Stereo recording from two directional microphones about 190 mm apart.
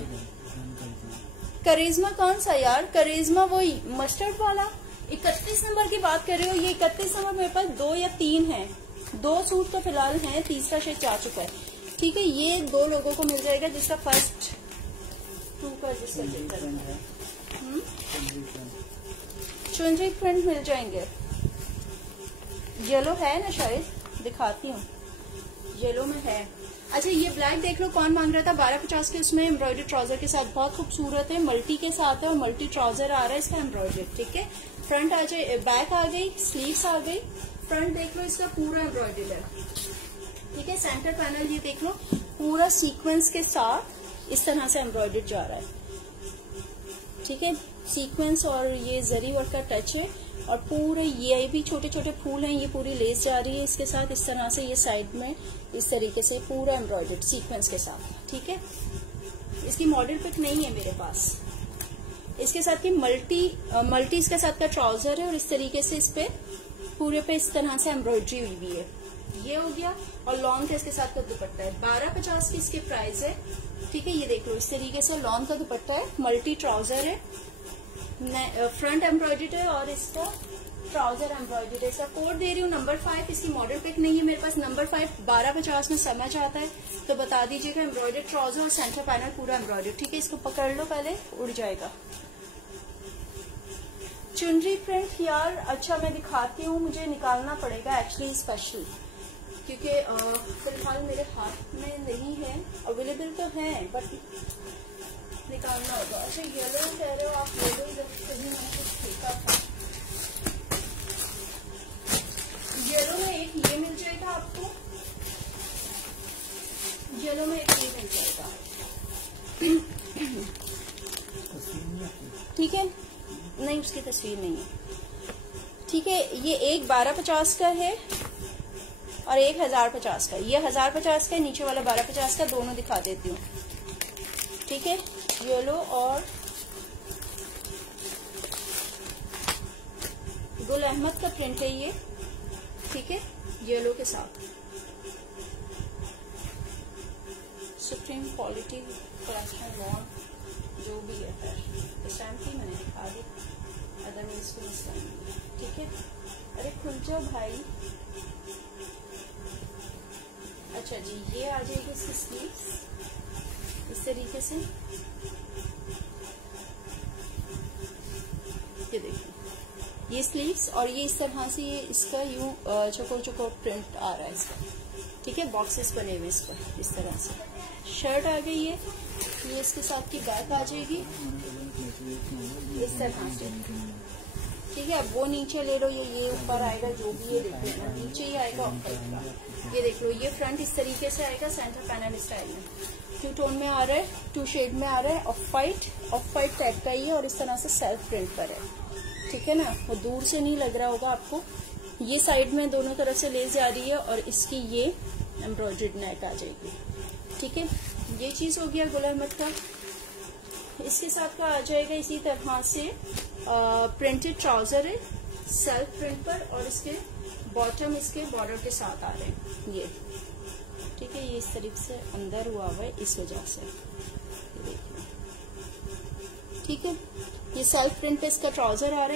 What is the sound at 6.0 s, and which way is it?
A woman's voice, centre (ahead or behind).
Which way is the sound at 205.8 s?
20° right (ahead or behind).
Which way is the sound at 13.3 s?
10° right (ahead or behind).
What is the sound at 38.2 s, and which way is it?
Speech, 55° right (ahead or behind).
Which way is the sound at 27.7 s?
45° right (ahead or behind).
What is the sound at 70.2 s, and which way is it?
A woman's voice, 35° right (ahead or behind).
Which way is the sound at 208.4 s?
40° right (ahead or behind).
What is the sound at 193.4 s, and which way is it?
A woman's voice, 35° right (ahead or behind).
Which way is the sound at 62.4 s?
35° right (ahead or behind).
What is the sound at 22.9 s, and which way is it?
A woman's voice, 5° right (ahead or behind).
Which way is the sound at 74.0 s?
35° right (ahead or behind).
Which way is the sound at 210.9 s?
35° right (ahead or behind).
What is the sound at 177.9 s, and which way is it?
A woman's voice, 35° right (ahead or behind).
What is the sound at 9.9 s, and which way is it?
A woman's voice, 25° right (ahead or behind).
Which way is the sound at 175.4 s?
40° right (ahead or behind).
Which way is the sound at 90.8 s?
Centre (ahead or behind).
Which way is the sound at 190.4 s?
45° right (ahead or behind).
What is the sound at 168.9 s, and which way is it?
A woman's voice, 40° right (ahead or behind).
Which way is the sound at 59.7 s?
40° right (ahead or behind).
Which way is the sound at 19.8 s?
Centre (ahead or behind).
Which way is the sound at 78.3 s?
40° right (ahead or behind).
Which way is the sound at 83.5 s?
45° right (ahead or behind).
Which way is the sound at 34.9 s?
40° right (ahead or behind).